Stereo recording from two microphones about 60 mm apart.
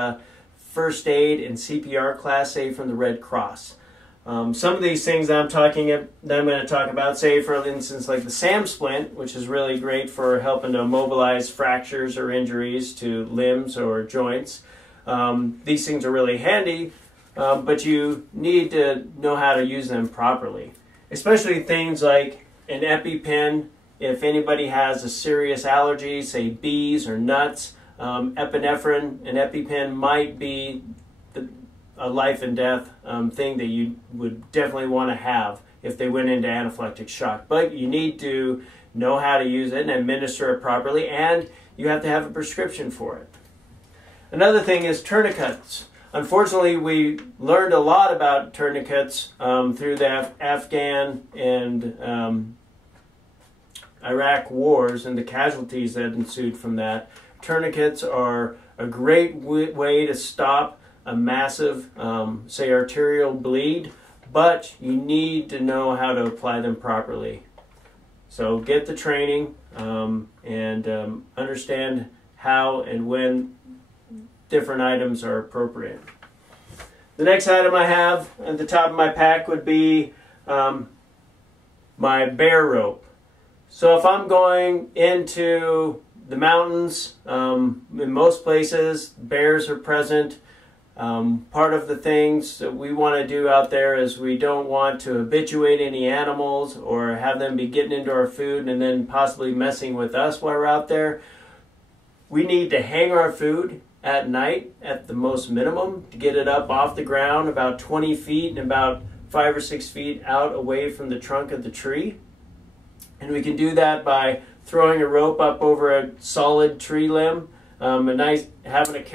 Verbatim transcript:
uh, first aid and C P R Class A from the Red Cross. Um, some of these things that I'm talking that I'm going to talk about, say for instance like the SAM splint, which is really great for helping to mobilize fractures or injuries to limbs or joints. Um, these things are really handy, um, but you need to know how to use them properly. Especially things like an EpiPen. If anybody has a serious allergy, say bees or nuts, um, epinephrine, an EpiPen might be the a life and death um, thing that you would definitely want to have if they went into anaphylactic shock. But you need to know how to use it and administer it properly, and you have to have a prescription for it. Another thing is tourniquets. Unfortunately, we learned a lot about tourniquets um, through the Af Afghan and um, Iraq wars and the casualties that ensued from that. Tourniquets are a great way to stop a massive, um, say, arterial bleed, but you need to know how to apply them properly. So get the training um, and um, understand how and when different items are appropriate. The next item I have at the top of my pack would be um, my bear rope. So if I'm going into the mountains, um, in most places bears are present. Um, part of the things that we want to do out there is we don't want to habituate any animals or have them be getting into our food and then possibly messing with us while we're out there. We need to hang our food at night at the most minimum to get it up off the ground about twenty feet and about five or six feet out away from the trunk of the tree. And we can do that by throwing a rope up over a solid tree limb, um, a nice having a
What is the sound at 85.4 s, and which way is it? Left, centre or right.
Speech, right.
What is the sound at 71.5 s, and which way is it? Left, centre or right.
Speech, centre.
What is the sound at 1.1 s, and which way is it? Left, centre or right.
Speech, centre.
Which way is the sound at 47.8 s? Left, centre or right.
Centre.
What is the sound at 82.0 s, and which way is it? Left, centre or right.
Speech, centre.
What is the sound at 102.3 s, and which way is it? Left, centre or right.
Speech, centre.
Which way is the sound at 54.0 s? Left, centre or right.
Centre.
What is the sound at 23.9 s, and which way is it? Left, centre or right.
Speech, centre.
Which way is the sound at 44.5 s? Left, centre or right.
Centre.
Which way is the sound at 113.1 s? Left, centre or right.
Centre.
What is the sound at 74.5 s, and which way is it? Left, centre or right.
Speech, centre.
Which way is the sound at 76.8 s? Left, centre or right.
Centre.